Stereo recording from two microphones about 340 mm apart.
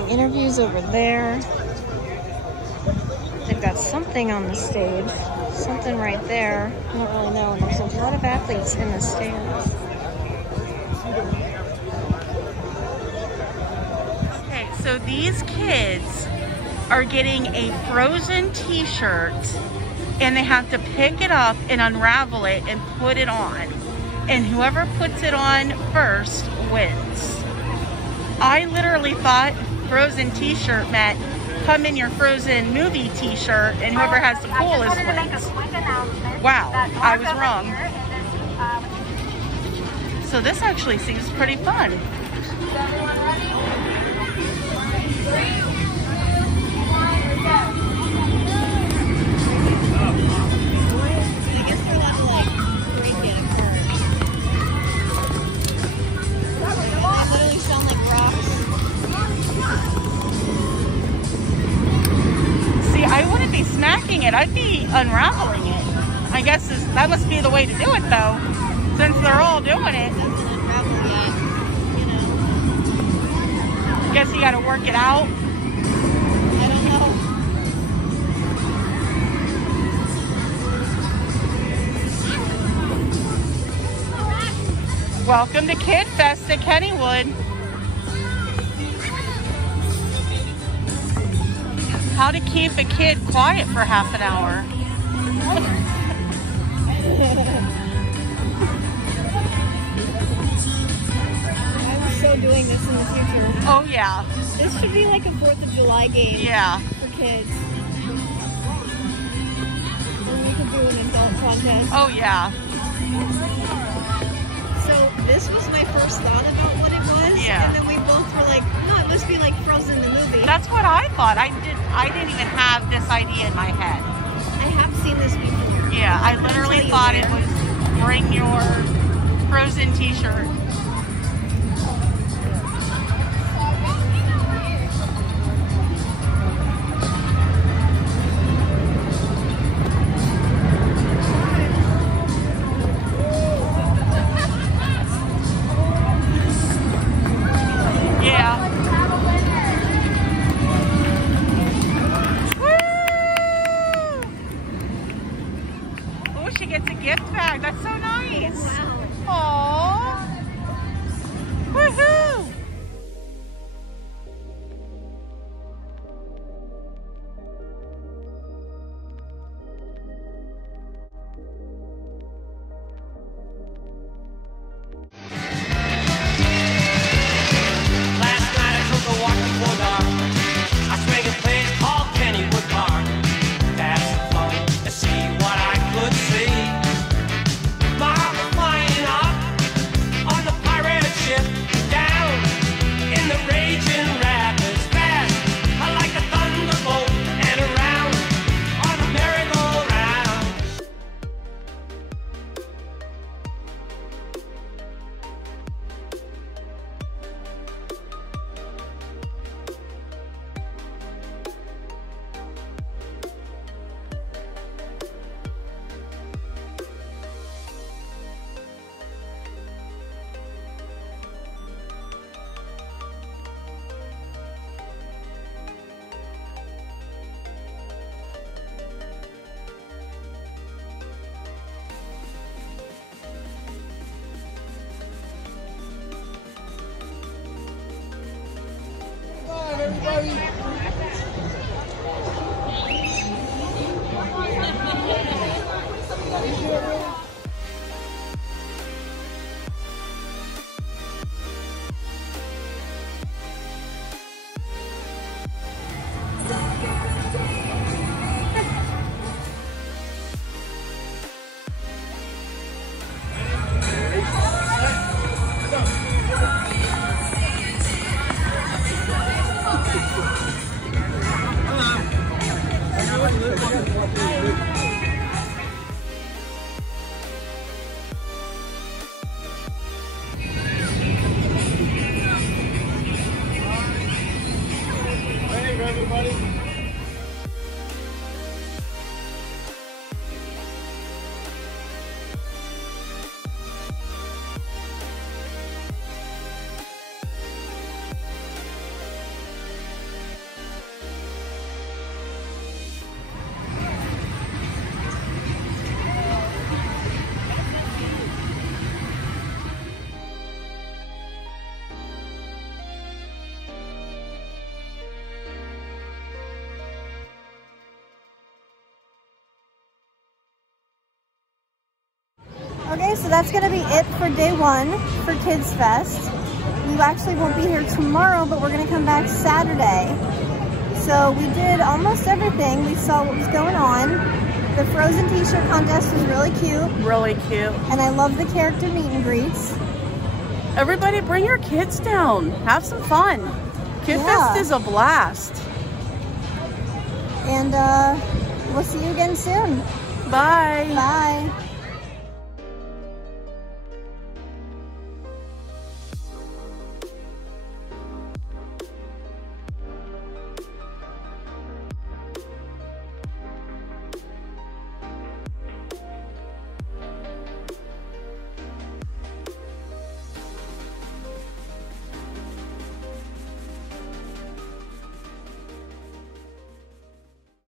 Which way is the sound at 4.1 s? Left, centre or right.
Centre.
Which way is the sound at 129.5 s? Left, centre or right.
Centre.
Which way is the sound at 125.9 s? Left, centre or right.
Centre.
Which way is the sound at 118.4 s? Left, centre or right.
Right.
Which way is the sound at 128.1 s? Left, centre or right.
Centre.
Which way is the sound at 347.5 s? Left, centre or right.
Centre.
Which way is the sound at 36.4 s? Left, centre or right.
Centre.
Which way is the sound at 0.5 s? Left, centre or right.
Centre.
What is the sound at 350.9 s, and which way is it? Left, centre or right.
Speech, centre.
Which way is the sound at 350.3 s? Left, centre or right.
Centre.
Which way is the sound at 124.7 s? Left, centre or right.
Right.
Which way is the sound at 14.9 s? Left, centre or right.
Centre.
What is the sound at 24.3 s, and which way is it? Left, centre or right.
Speech, centre.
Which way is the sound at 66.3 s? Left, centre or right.
Centre.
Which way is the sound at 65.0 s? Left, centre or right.
Centre.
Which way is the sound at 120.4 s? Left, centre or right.
Centre.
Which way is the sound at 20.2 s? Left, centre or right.
Centre.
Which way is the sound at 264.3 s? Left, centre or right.
Centre.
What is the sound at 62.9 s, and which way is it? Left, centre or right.
Vehicle, centre.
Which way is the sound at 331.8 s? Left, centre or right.
Centre.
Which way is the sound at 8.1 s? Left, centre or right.
Centre.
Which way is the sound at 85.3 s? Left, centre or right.
Centre.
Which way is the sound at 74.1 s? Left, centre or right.
Centre.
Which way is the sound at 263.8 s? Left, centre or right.
Centre.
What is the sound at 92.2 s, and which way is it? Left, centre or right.
Speech, centre.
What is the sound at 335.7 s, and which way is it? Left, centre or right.
Speech, centre.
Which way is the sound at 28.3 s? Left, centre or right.
Centre.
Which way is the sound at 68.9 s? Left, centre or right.
Centre.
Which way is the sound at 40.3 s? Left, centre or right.
Centre.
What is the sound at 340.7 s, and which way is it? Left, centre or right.
Speech, centre.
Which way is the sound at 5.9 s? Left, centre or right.
Centre.